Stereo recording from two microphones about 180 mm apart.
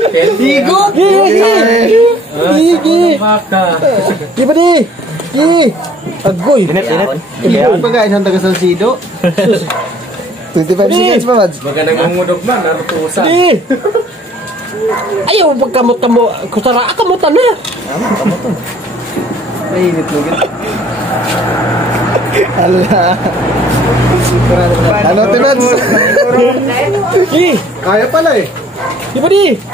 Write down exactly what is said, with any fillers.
Gigo. Gigi. Gigi. Di ba di? Gigi. Agoy. Init, init. Ilan pa guys ang taga Salcido? twenty-five seconds pa, Mads. Magandang mangudog man, narutusan. Di. Ayaw, pagkamot-kamot. Kusara, kamutan na. Kamutan. Mainit mo gano'n. Ala. Ano, Timads? Di. Kaya pala eh. Di ba di?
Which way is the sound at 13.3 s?
30° right (ahead or behind).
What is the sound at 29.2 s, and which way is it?
Speech, 30° right (ahead or behind).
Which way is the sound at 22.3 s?
40° right (ahead or behind).